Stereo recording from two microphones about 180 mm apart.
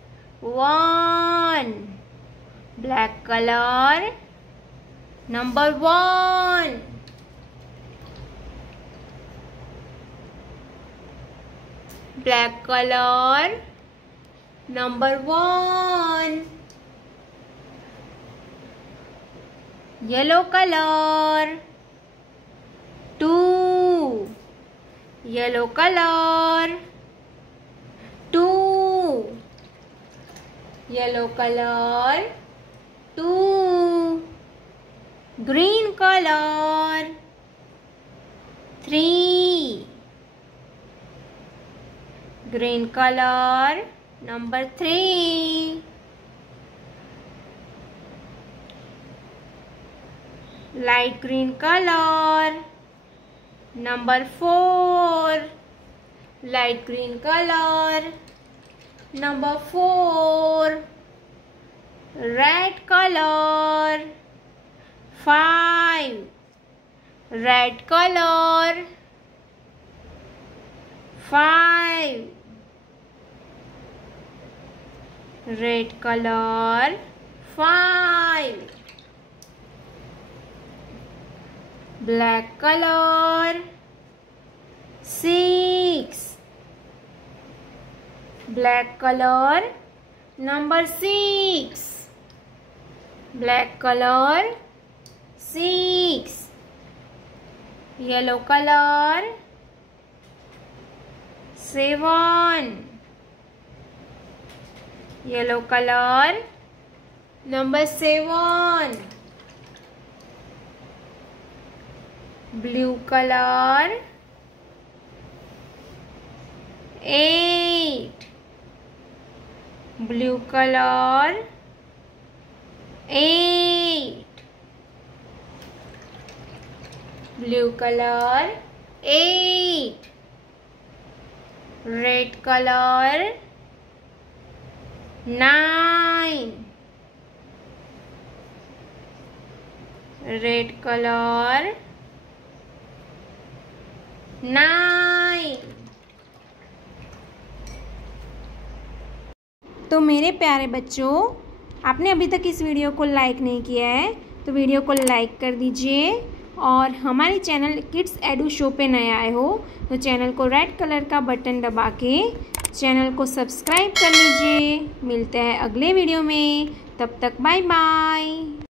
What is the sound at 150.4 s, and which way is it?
A woman's voice, centre (ahead or behind).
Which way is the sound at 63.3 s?
Centre (ahead or behind).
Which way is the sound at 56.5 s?
5° right (ahead or behind).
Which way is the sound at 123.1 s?
Centre (ahead or behind).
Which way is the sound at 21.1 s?
Centre (ahead or behind).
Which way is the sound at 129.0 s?
5° right (ahead or behind).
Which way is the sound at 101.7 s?
10° left (ahead or behind).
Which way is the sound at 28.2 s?
15° right (ahead or behind).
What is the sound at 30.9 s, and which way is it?
Speech, 20° right (ahead or behind).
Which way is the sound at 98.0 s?
30° left (ahead or behind).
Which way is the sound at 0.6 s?
10° left (ahead or behind).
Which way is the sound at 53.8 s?
5° left (ahead or behind).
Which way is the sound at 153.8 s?
10° left (ahead or behind).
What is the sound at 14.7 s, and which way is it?
Speech, 5° right (ahead or behind).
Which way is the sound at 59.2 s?
15° right (ahead or behind).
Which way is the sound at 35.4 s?
15° left (ahead or behind).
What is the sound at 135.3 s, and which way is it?
A child's voice, 5° right (ahead or behind).